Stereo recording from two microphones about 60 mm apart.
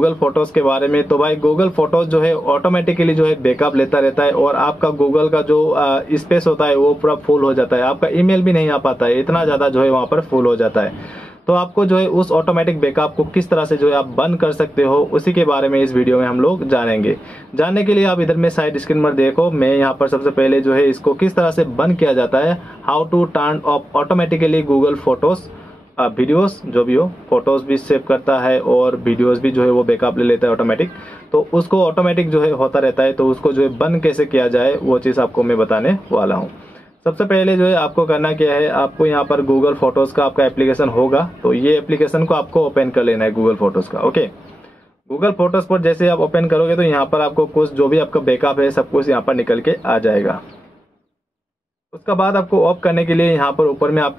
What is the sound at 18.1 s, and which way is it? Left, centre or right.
Speech, left.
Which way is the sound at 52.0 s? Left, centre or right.
Left.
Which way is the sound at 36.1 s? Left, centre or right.
Left.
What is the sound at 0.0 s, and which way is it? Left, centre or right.
Speech, left.